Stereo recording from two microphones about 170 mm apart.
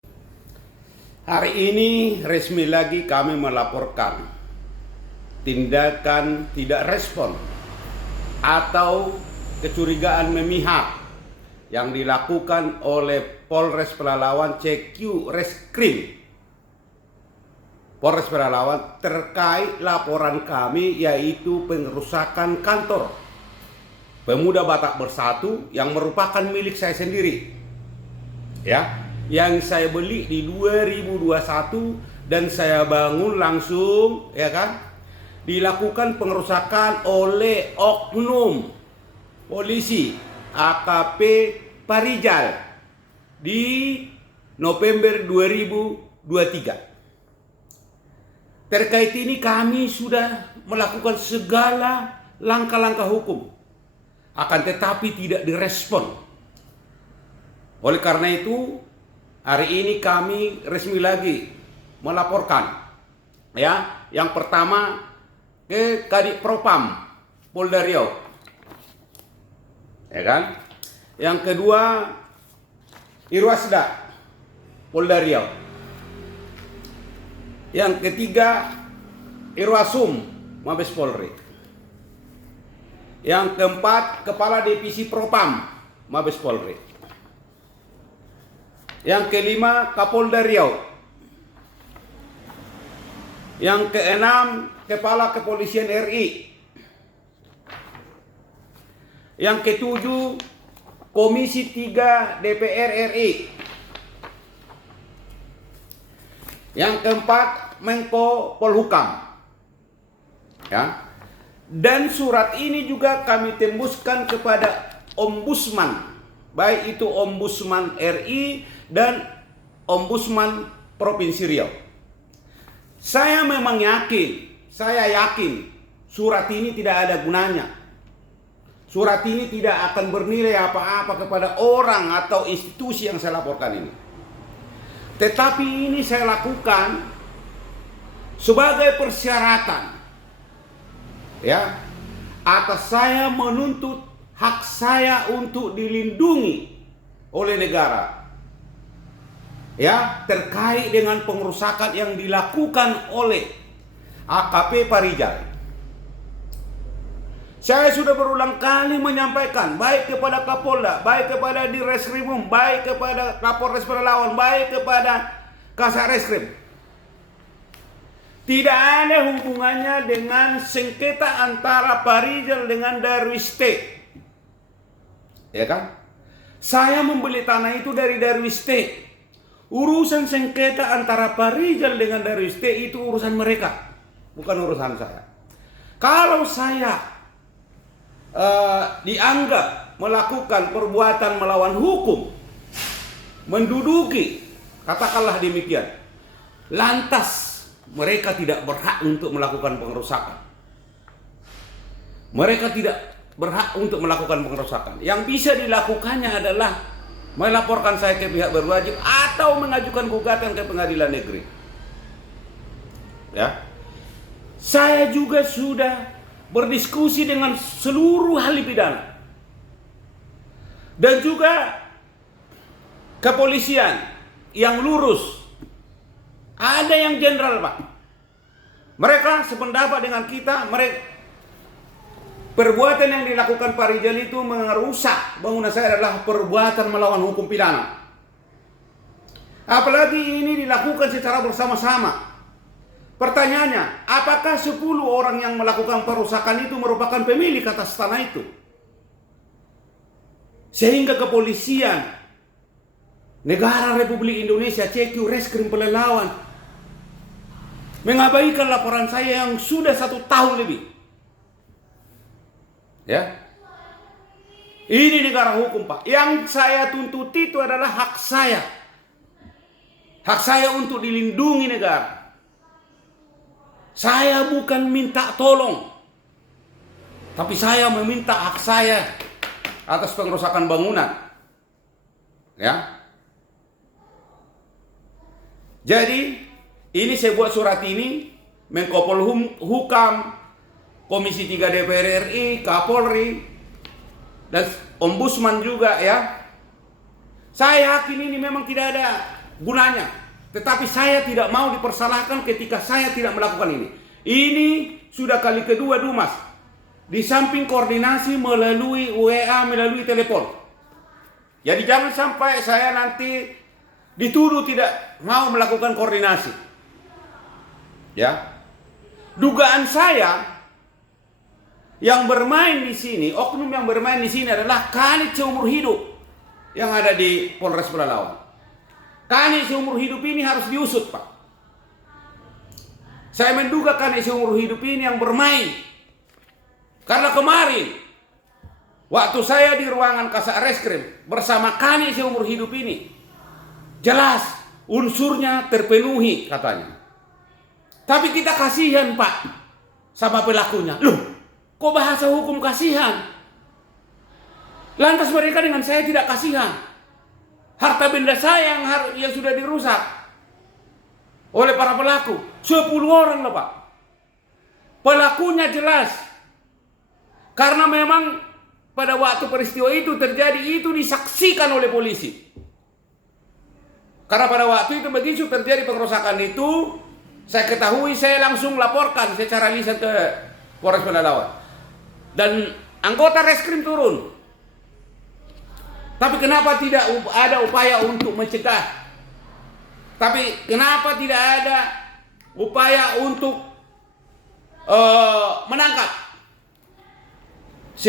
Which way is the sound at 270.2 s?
15° right (ahead or behind).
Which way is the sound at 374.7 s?
10° right (ahead or behind).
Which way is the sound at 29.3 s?
15° right (ahead or behind).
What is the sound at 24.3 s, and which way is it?
A man's voice, 15° right (ahead or behind).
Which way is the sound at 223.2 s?
10° right (ahead or behind).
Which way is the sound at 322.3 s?
10° right (ahead or behind).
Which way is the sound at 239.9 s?
15° right (ahead or behind).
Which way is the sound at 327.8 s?
10° right (ahead or behind).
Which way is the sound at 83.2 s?
10° right (ahead or behind).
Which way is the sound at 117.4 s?
15° right (ahead or behind).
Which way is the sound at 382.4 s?
10° right (ahead or behind).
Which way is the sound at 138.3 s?
15° right (ahead or behind).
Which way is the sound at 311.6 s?
10° right (ahead or behind).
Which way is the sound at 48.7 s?
10° right (ahead or behind).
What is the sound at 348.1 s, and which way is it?
A man's voice, 10° right (ahead or behind).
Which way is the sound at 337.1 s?
10° right (ahead or behind).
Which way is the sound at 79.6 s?
15° right (ahead or behind).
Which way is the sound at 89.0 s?
15° right (ahead or behind).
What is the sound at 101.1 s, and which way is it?
Speech, 15° right (ahead or behind).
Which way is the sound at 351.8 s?
10° right (ahead or behind).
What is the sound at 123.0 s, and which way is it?
A man's voice, 10° right (ahead or behind).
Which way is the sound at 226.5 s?
10° right (ahead or behind).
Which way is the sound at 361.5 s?
10° right (ahead or behind).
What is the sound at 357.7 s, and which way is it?
A man's voice, 10° right (ahead or behind).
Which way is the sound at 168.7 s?
10° right (ahead or behind).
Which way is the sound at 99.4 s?
10° right (ahead or behind).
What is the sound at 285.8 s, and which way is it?
A man's voice, 10° right (ahead or behind).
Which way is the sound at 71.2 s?
10° right (ahead or behind).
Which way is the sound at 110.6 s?
Centre (ahead or behind).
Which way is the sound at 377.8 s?
10° right (ahead or behind).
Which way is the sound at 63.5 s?
10° right (ahead or behind).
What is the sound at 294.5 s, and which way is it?
A man's voice, 10° right (ahead or behind).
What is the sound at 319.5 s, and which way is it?
A man's voice, 10° right (ahead or behind).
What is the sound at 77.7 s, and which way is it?
A man's voice, 10° right (ahead or behind).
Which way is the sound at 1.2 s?
15° right (ahead or behind).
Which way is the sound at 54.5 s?
10° right (ahead or behind).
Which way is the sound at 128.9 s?
15° right (ahead or behind).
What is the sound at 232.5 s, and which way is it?
A man's voice, 15° right (ahead or behind).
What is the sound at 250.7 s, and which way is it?
Speech, 15° right (ahead or behind).